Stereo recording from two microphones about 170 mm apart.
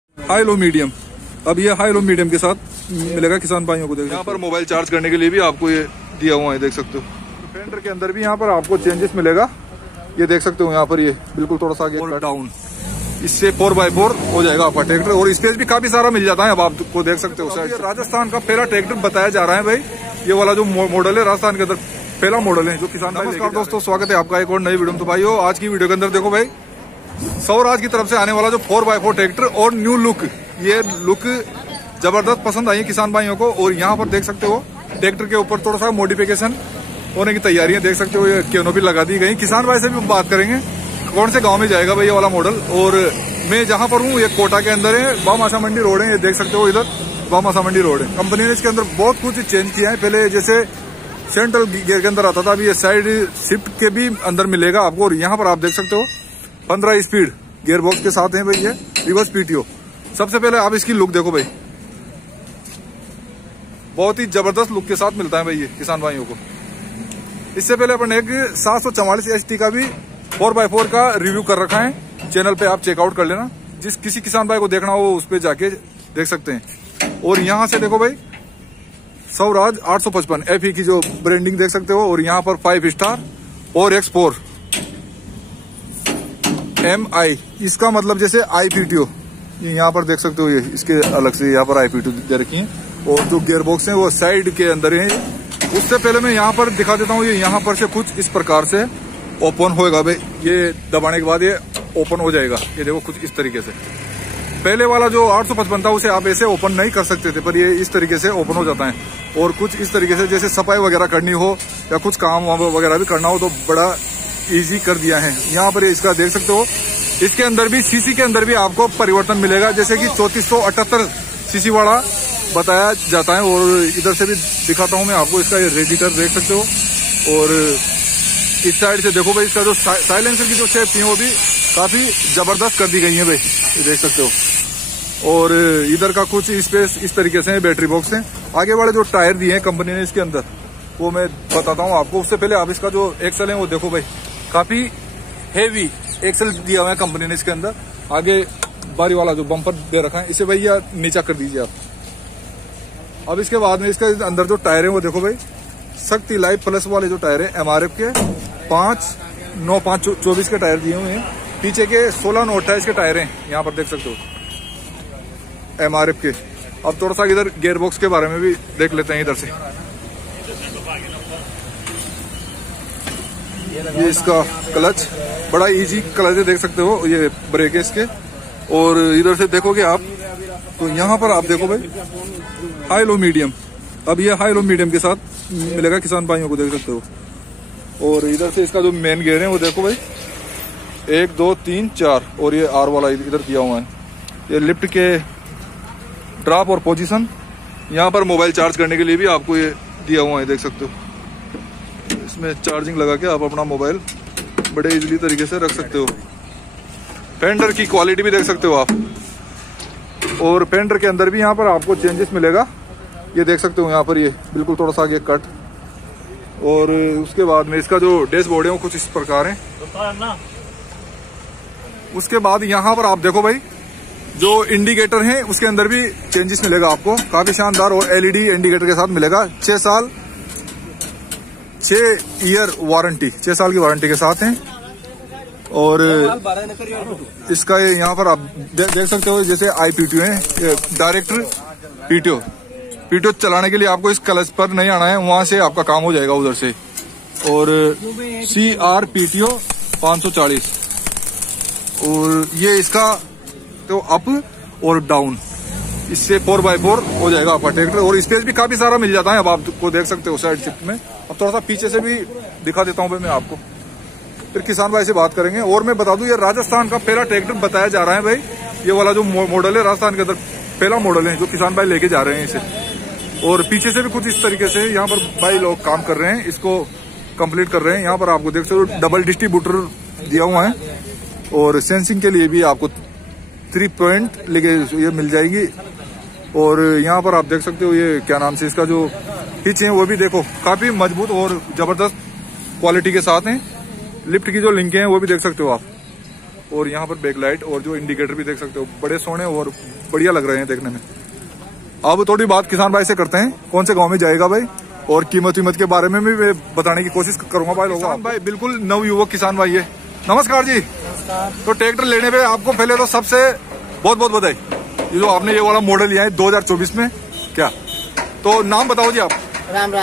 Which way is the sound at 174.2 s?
20° right (ahead or behind).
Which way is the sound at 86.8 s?
10° right (ahead or behind).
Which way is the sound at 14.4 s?
30° right (ahead or behind).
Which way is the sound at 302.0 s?
Centre (ahead or behind).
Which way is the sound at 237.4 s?
20° right (ahead or behind).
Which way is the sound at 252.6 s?
25° right (ahead or behind).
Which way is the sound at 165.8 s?
20° right (ahead or behind).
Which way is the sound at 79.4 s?
15° right (ahead or behind).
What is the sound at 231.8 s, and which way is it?
Speech, 15° right (ahead or behind).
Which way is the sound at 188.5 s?
35° right (ahead or behind).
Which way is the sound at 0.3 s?
10° right (ahead or behind).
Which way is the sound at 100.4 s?
10° right (ahead or behind).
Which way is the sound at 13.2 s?
5° right (ahead or behind).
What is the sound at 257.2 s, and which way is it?
Speech, 30° right (ahead or behind).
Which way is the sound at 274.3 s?
10° right (ahead or behind).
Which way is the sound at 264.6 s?
20° right (ahead or behind).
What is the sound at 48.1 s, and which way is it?
A man's voice, 15° right (ahead or behind).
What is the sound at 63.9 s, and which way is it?
Speech, 5° right (ahead or behind).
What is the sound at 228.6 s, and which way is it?
A man's voice, 20° right (ahead or behind).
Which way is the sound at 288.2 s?
15° right (ahead or behind).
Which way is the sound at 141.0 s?
15° right (ahead or behind).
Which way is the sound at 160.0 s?
10° right (ahead or behind).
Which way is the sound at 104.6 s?
10° right (ahead or behind).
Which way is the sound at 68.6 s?
15° right (ahead or behind).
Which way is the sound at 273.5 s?
10° right (ahead or behind).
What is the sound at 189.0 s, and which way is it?
A man's voice, 10° right (ahead or behind).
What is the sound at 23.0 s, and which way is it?
Speech, 10° right (ahead or behind).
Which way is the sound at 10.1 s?
25° right (ahead or behind).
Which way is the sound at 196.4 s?
10° right (ahead or behind).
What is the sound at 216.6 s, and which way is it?
Speech, 50° right (ahead or behind).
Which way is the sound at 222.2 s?
15° right (ahead or behind).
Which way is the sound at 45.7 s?
15° right (ahead or behind).